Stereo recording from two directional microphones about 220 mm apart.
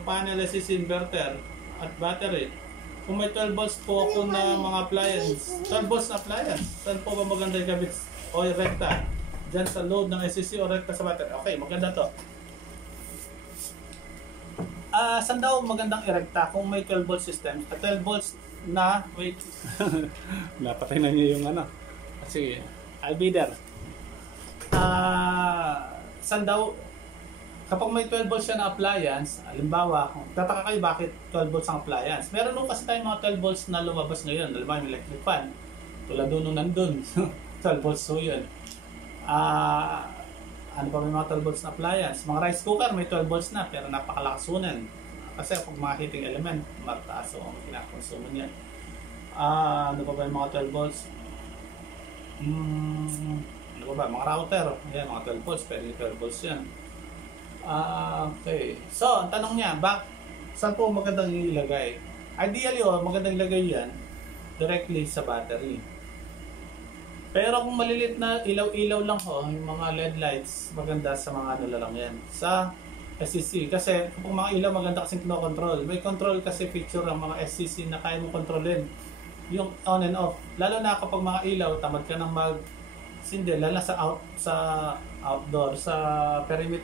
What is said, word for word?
panel assist inverter at battery. Kung may twelve volts po ako na mga appliance, twelve volts na appliance, saan po ba maganda yung kabit o rekta? Diyan sa load ng S C C o rekta sa battery. Okay, maganda to. Ah, uh, saan daw magandang irekta kung may twelve volt system? At twelve volts na, wait. Napatay na niyo yung ano. Sige, I'll be there. Ah, uh, saan daw kapag may twelve volts siya na appliance, halimbawa, tataka kayo bakit twelve volts ang appliance. Meron nung kasi tayong mga twelve volts na lumabas ngayon, halimbawa yung electric fan. Tulad doon nung nandun, twelve volts so yun. Ah, uh, ano pa may mga twelve volts na appliance? Mga rice cooker may twelve volts na pero napakalakasunan. Kasi pag mga heating element, mataas o ang kinakonsumo niya. Ah, uh, ano pa ba yung mga twelve volts? Hmm, ano pa ba? Mga router. Ayan, mga twelve volts, pero yung twelve volts yan. Ah, uh, okay. So, ang tanong niya, bak saan po magandang ilagay? Ideally, oh, magandang ilagay yan directly sa battery. Pero kung malilit na ilaw-ilaw lang ho, yung mga L E D lights, maganda sa mga ano lang yan. Sa S C C. Kasi kung mga ilaw, maganda kasing no-control. May control kasi feature ang mga S C C na kaya mo kontrolin. Yung on and off. Lalo na kapag mga ilaw, tamad ka nang mag sindi, lalo sa out sa outdoor, sa perimeter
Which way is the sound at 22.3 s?
20° right (ahead or behind).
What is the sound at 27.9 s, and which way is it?
A man's voice, 10° right (ahead or behind).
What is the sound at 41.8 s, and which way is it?
A man's voice, 10° right (ahead or behind).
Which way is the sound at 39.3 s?
10° right (ahead or behind).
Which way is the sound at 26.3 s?
10° right (ahead or behind).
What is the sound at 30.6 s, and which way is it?
A man's voice, 10° right (ahead or behind).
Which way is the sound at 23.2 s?
5° right (ahead or behind).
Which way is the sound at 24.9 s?
10° right (ahead or behind).